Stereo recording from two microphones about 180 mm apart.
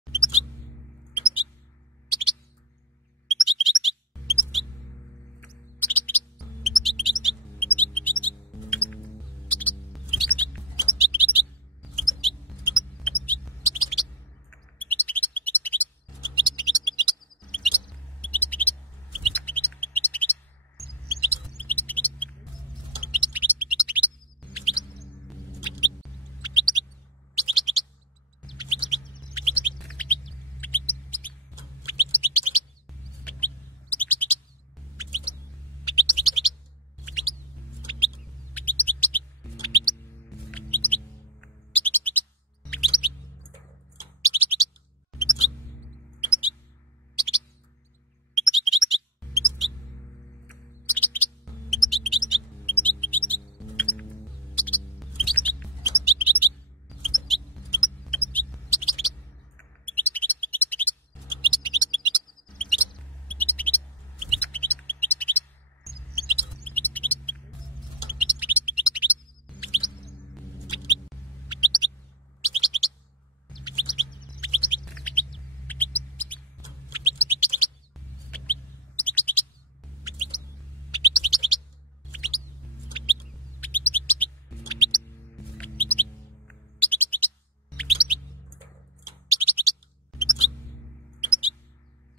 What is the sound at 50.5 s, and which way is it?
Chirp, 10° left (ahead or behind).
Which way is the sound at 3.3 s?
Centre (ahead or behind).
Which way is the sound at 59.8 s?
10° left (ahead or behind).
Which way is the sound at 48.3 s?
Centre (ahead or behind).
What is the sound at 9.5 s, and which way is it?
Chirp, 10° left (ahead or behind).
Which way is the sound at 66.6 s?
10° left (ahead or behind).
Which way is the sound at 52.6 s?
10° left (ahead or behind).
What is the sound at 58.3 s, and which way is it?
Bird, 5° left (ahead or behind).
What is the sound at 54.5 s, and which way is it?
Chirp, 10° left (ahead or behind).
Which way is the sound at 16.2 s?
25° right (ahead or behind).